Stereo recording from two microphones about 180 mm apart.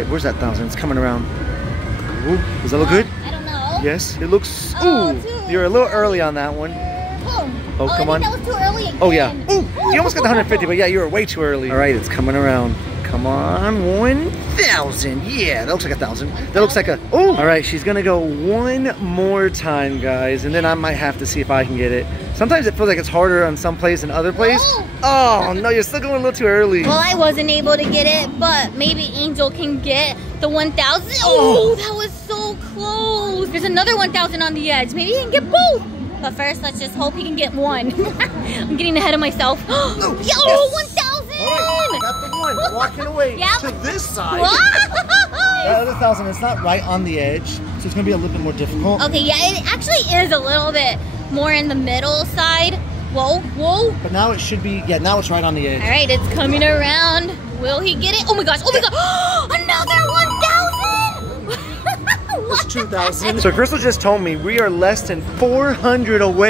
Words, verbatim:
Where's that thousand? It's coming around. Ooh, does that look good? I don't know. Yes, it looks. Oh, ooh, two. You're a little early on that one. Oh, oh come I think on. That was too early again. Oh yeah. Ooh, you almost got the one hundred fifty, but yeah, you were way too early. All right, it's coming around. Come on, one thousand. Yeah, that looks like a thousand. That looks like a. Oh, all right. She's gonna go one more time, guys, and then I might have to see if I can get it. Sometimes it feels like it's harder on some place than other place. Oh, oh no, you're still going a little too early. Well, I wasn't able to get it, but maybe Angel can get the one thousand. Oh, that was so close. There's another one thousand on the edge. Maybe he can get both. But first, let's just hope he can get one. I'm getting ahead of myself. Oh, no, yes. Oh, one thousand. Right, got the one. Walking away yep. to this side. That other thousand, it's not right on the edge, so it's going to be a little bit more difficult. Okay, yeah, it actually is a little bit more in the middle side. Whoa, whoa. But now it should be, yeah, now it's right on the edge. All right, it's coming around. Will he get it? Oh my gosh, oh my god. Another one thousand. That's two thousand. So Crystal just told me we are less than four hundred away.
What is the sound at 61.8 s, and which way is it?
Snicker, 10° left (ahead or behind).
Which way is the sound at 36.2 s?
10° left (ahead or behind).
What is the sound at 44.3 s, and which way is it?
Snicker, 5° left (ahead or behind).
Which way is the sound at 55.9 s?
5° left (ahead or behind).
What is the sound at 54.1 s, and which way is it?
Speech, 45° left (ahead or behind).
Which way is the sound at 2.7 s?
5° left (ahead or behind).